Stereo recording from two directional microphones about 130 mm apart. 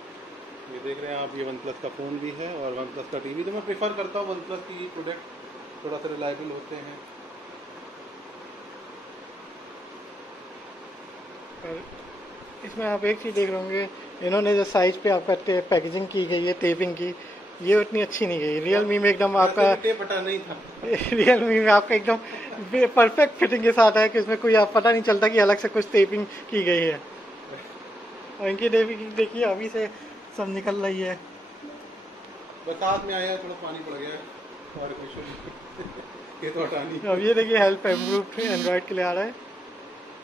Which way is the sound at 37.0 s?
15° left (ahead or behind).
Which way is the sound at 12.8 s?
10° left (ahead or behind).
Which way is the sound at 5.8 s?
30° right (ahead or behind).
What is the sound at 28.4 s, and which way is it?
A man's voice, 10° left (ahead or behind).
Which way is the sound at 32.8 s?
90° right.